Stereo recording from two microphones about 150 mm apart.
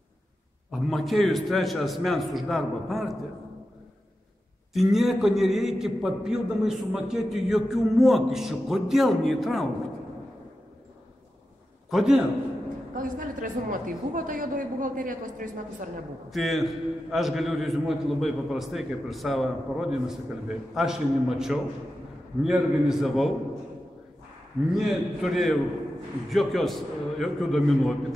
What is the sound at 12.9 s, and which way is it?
A woman's voice, 60° right (ahead or behind).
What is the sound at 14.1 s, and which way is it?
A woman's voice, 65° right (ahead or behind).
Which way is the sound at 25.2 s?
Centre (ahead or behind).